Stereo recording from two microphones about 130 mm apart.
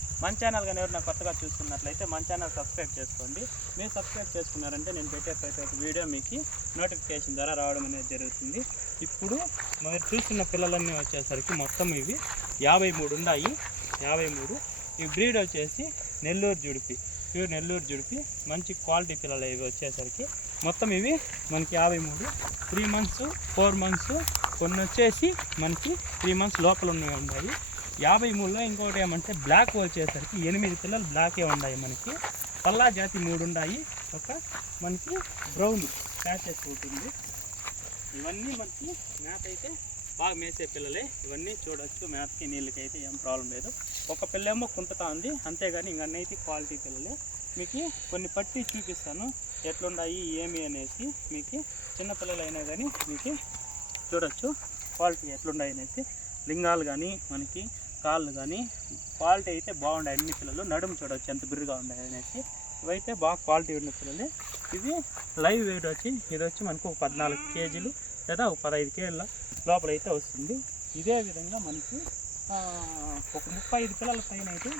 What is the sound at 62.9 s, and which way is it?
Cricket, 20° left (ahead or behind).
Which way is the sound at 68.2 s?
30° left (ahead or behind).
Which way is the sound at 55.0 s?
20° left (ahead or behind).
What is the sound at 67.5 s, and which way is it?
Speech, 35° left (ahead or behind).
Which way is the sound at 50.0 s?
75° left (ahead or behind).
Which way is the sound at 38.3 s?
65° left (ahead or behind).